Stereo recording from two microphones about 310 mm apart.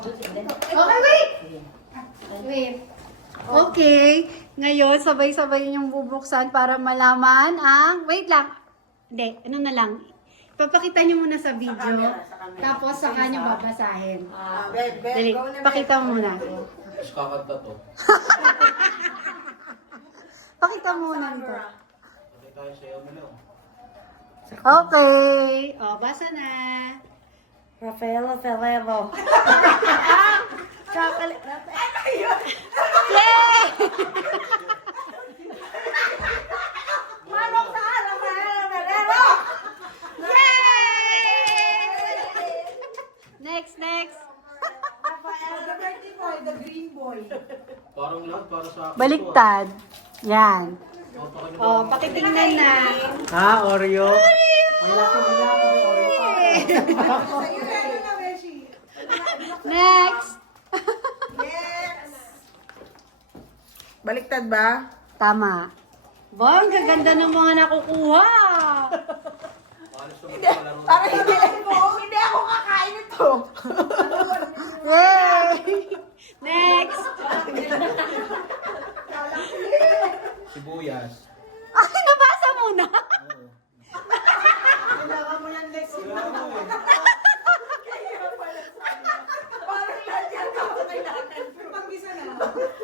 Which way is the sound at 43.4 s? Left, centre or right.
Centre.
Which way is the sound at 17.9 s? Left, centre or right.
Centre.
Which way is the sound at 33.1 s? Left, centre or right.
Centre.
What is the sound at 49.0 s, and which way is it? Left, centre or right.
A woman's voice, centre.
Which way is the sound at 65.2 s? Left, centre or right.
Centre.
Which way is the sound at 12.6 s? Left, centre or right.
Right.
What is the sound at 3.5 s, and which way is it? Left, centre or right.
A woman's voice, right.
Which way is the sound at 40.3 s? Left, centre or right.
Right.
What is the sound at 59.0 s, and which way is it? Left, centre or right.
Chuckle, right.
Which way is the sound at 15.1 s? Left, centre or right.
Right.